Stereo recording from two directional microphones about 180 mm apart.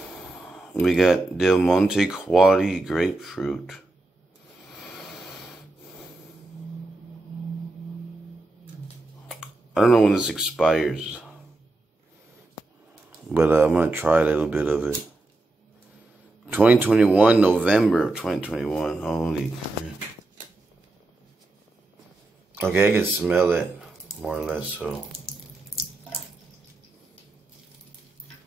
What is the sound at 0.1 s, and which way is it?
Speech, 5° left (ahead or behind).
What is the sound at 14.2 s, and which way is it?
Speech, 10° right (ahead or behind).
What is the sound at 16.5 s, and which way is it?
Speech, 10° right (ahead or behind).